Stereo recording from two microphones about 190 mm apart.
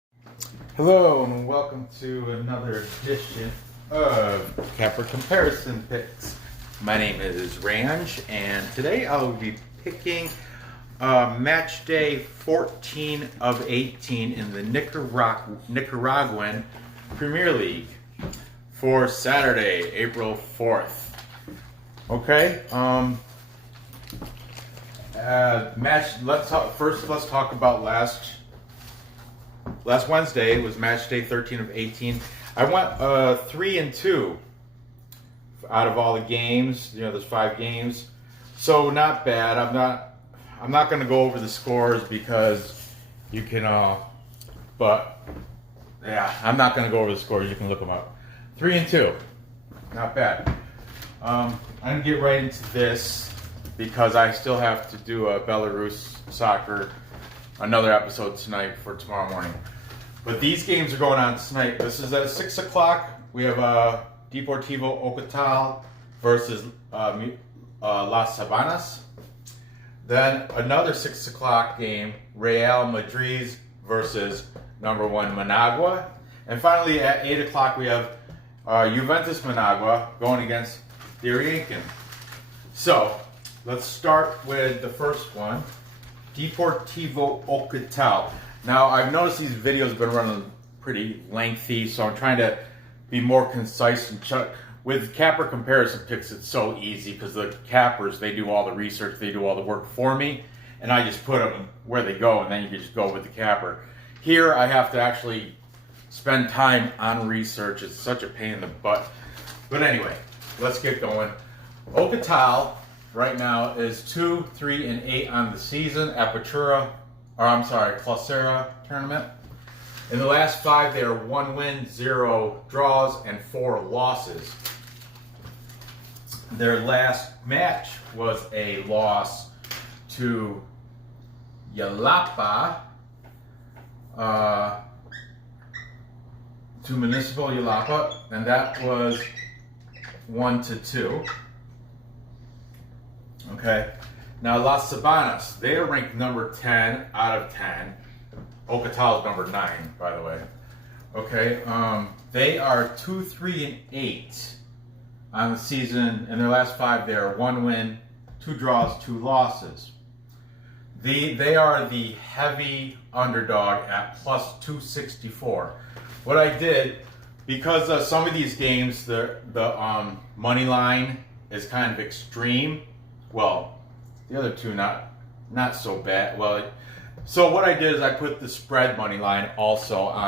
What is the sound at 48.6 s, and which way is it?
Speech, 60° left (ahead or behind).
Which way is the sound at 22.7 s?
20° left (ahead or behind).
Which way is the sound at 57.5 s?
5° left (ahead or behind).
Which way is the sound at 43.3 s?
55° left (ahead or behind).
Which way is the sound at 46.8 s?
35° left (ahead or behind).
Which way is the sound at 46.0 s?
10° left (ahead or behind).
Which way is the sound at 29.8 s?
Centre (ahead or behind).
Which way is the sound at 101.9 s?
10° left (ahead or behind).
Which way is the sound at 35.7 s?
5° right (ahead or behind).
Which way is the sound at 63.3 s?
35° left (ahead or behind).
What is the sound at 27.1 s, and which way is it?
Speech, centre (ahead or behind).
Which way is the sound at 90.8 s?
10° left (ahead or behind).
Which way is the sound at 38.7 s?
10° right (ahead or behind).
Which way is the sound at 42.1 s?
20° left (ahead or behind).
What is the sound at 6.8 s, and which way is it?
Speech, centre (ahead or behind).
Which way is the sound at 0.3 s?
55° left (ahead or behind).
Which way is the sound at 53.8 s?
5° right (ahead or behind).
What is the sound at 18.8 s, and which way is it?
Speech, centre (ahead or behind).